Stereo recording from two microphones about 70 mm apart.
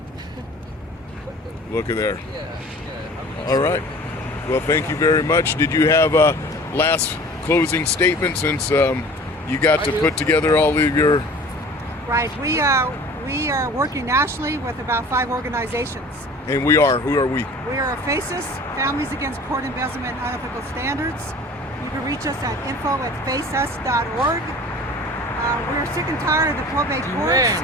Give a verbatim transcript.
Look at there. Yeah, yeah. All right. Well, thank you very much. Did you have a last closing statement since um, you got to put together all of your... Right. We are, we are working nationally with about five organizations. And we are. Who are we? We are FACES, Families Against Court Embezzlement and Unethical Standards. You can reach us at info at faces dot org. Uh, we're sick and tired of the probate courts.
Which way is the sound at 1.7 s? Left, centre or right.
Left.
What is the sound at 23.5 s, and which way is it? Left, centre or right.
Speech, right.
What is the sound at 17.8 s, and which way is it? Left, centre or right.
Speech, right.